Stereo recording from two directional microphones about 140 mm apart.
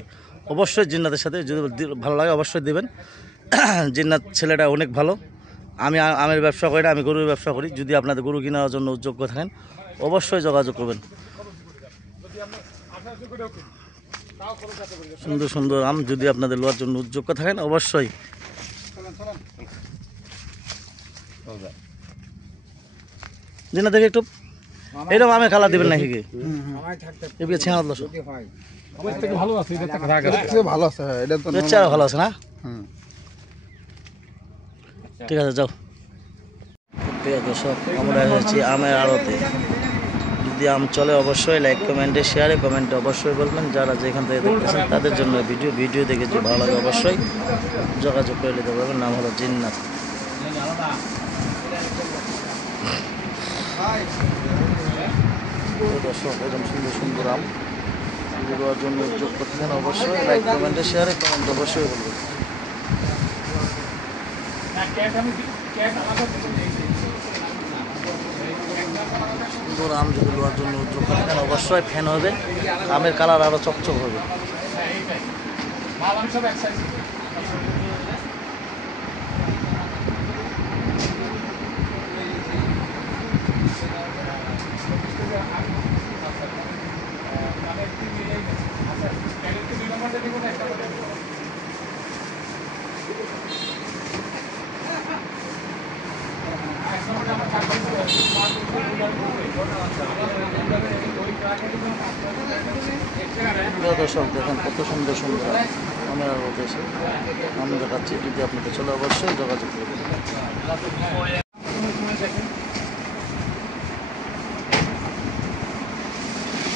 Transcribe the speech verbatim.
অবশ্যই জিন্নাতের সাথে যদি ভালো লাগে অবশ্যই দেবেন। জিন্নাত ছেলেটা অনেক ভালো। আমি আমের ব্যবসা করি না, আমি গরুর ব্যবসা করি। যদি আপনাদের গরু কেনার জন্য যোগ্য থাকেন অবশ্যই যোগাযোগ করবেন। সুন্দর সুন্দর আম যদি আপনাদের লোয়ার জন্য যোগ্য থাকেন অবশ্যই। জিন্নাত দেখে একটু এইরকম আমের কালার দেবেন নাকি এদিকে ছেঁড়া দশ ভালো আছে ভালো আছে এটা তো ভালো আছে না। ঠিক আছে যাও। ঠিক আছে দর্শক, আমরা এসেছি আমের আড়তে। যদি আম চলে অবশ্যই লাইক কমেন্টে শেয়ারে কমেন্টে অবশ্যই বলবেন। যারা যেখান থেকে দেখতেছেন তাদের জন্য ভিডিও ভিডিও দেখে যে ভালো লাগে অবশ্যই যোগাযোগ করে নিতে পারবেন। নাম হলো জিন্নাত। দর্শক এরকম সুন্দর সুন্দর আম দেওয়ার জন্য যোগ করতেছেন অবশ্যই লাইক কমেন্টে শেয়ারে কমেন্ট অবশ্যই বলবেন। সুন্দর আম যদি লোয়ার জন্য যোগ করতেছেন অবশ্যই ফ্যান হবে, আমের কালার আরো চকচক হবে। দর্শক দেখেন কত সুন্দর সুন্দর আমরা এসে আমি দেখাচ্ছি। যদি আপনাদের চলে অবশ্যই যোগাযোগ করবেন।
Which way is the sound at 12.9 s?
15° left (ahead or behind).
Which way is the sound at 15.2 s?
Centre (ahead or behind).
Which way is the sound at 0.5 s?
5° right (ahead or behind).